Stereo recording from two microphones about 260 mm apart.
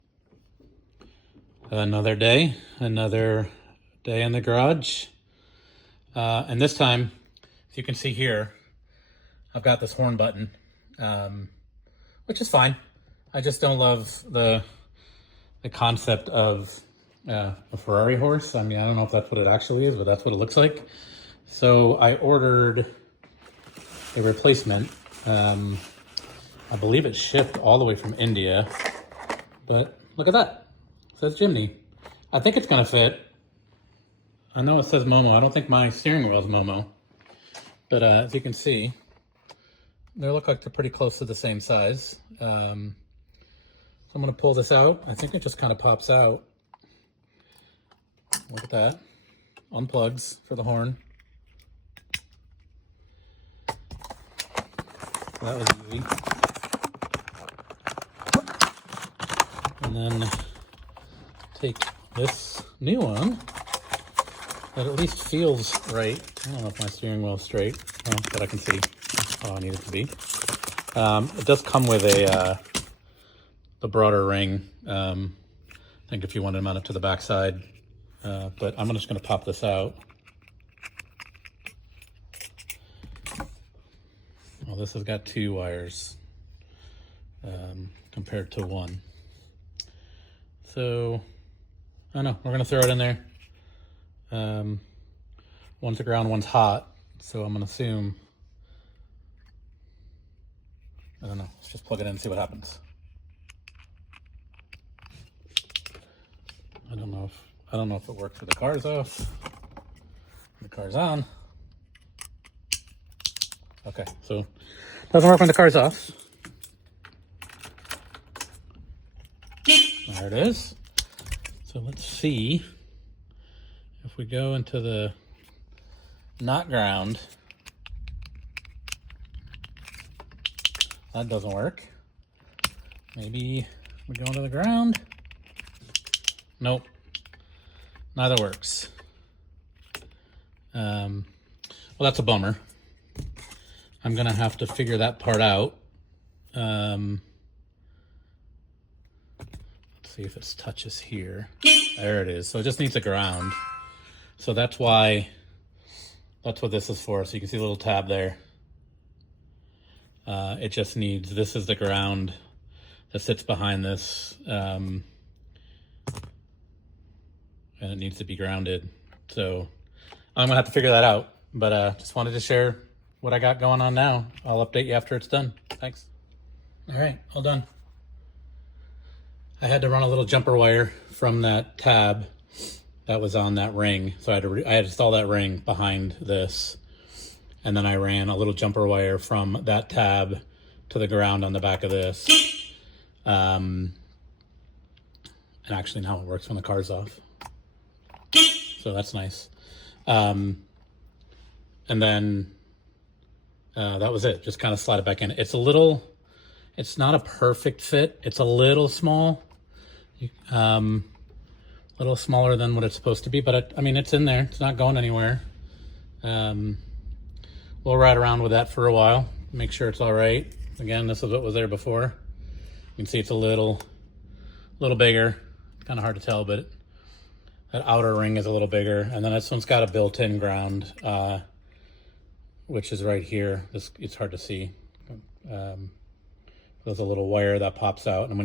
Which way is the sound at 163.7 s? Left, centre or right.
Centre.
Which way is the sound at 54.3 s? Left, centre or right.
Centre.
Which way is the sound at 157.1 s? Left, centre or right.
Centre.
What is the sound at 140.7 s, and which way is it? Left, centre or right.
Speech, centre.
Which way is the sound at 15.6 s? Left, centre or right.
Centre.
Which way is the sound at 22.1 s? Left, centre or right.
Left.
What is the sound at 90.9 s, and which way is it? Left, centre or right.
Speech, left.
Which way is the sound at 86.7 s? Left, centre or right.
Right.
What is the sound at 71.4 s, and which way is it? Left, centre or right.
Speech, centre.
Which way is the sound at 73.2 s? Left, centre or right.
Right.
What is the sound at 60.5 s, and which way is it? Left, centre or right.
Typing, centre.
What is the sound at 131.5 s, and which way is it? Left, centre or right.
Speech, centre.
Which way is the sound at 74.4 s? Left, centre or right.
Centre.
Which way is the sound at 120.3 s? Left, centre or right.
Centre.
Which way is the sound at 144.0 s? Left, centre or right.
Centre.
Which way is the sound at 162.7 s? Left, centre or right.
Centre.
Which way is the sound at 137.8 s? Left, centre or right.
Centre.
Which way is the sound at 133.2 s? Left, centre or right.
Centre.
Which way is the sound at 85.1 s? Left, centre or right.
Centre.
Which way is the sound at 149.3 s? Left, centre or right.
Centre.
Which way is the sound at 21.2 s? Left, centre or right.
Right.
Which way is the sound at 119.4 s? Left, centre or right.
Centre.